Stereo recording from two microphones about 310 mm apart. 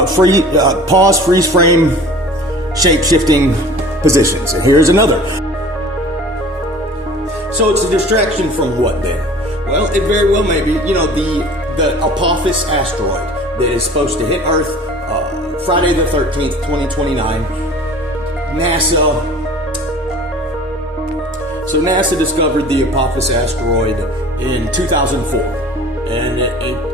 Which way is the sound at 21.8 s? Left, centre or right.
Centre.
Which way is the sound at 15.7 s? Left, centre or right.
Centre.